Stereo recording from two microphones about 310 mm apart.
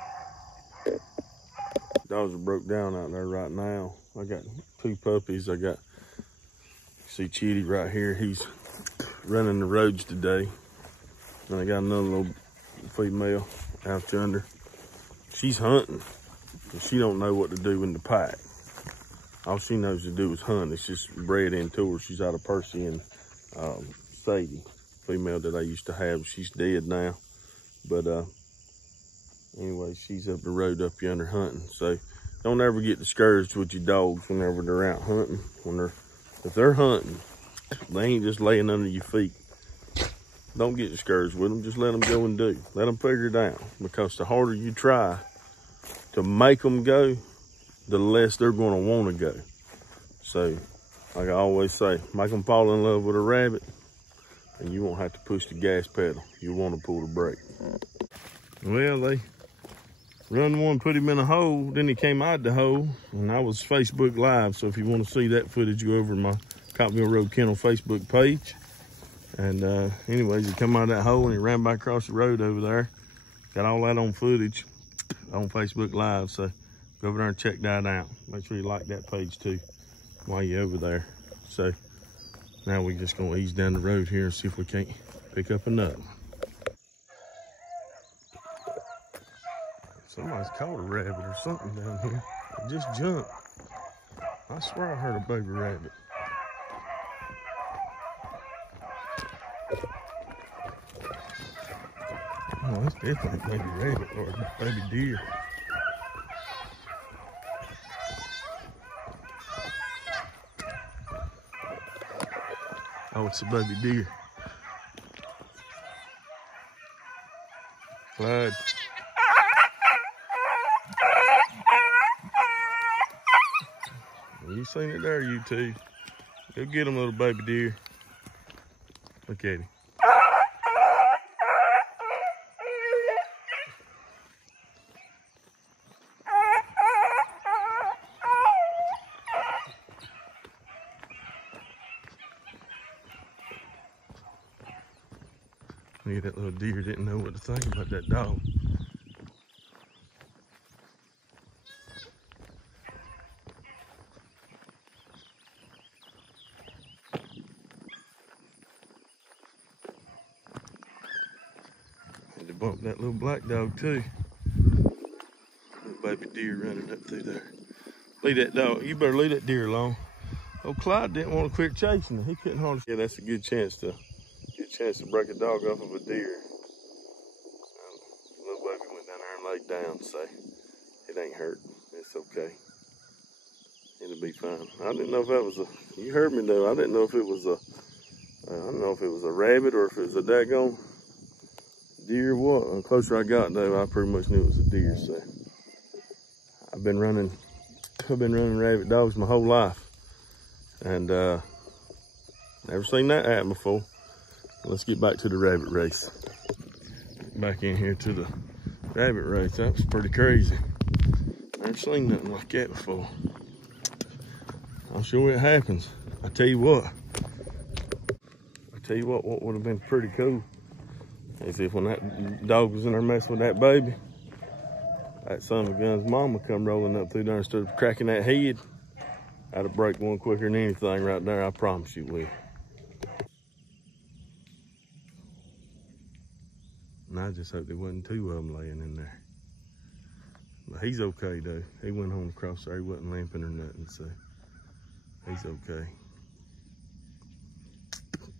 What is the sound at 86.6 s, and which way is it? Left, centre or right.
Fowl, centre.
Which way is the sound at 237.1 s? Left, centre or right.
Centre.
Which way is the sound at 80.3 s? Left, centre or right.
Right.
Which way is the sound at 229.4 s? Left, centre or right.
Centre.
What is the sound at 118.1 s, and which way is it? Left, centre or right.
Sheep, centre.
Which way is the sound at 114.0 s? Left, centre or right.
Centre.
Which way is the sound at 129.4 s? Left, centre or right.
Centre.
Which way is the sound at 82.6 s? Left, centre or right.
Centre.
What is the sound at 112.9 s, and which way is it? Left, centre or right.
Speech, centre.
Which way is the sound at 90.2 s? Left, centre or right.
Centre.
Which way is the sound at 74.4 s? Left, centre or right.
Centre.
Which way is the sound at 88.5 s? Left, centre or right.
Centre.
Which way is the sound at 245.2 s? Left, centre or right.
Centre.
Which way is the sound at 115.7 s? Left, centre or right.
Centre.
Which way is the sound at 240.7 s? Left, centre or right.
Centre.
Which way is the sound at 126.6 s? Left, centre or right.
Centre.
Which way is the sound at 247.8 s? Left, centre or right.
Centre.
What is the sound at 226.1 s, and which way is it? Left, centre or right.
Speech, centre.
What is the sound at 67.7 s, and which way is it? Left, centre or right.
Speech, centre.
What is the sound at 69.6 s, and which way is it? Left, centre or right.
Speech, centre.